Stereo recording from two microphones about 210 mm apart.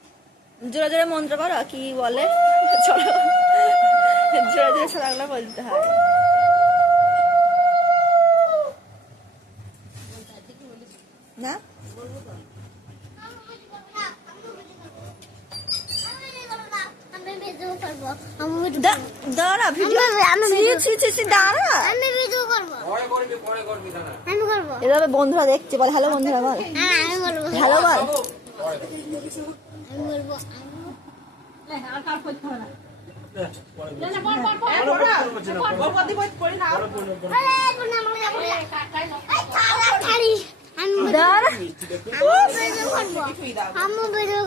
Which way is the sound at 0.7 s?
Centre (ahead or behind).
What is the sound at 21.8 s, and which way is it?
Speech, 20° left (ahead or behind).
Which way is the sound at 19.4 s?
Centre (ahead or behind).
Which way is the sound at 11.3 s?
15° right (ahead or behind).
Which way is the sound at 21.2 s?
5° left (ahead or behind).